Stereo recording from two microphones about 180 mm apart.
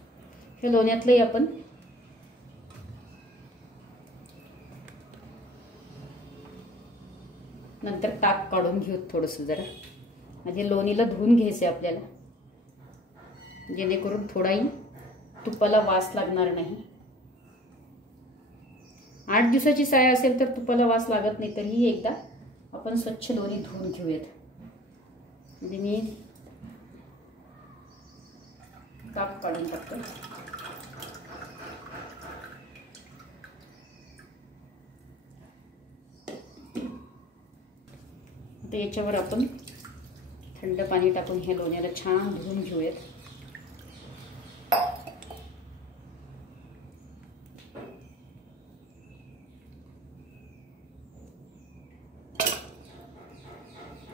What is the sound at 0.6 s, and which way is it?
Speech, 50° left (ahead or behind).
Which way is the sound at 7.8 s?
45° left (ahead or behind).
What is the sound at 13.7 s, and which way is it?
Speech, 50° left (ahead or behind).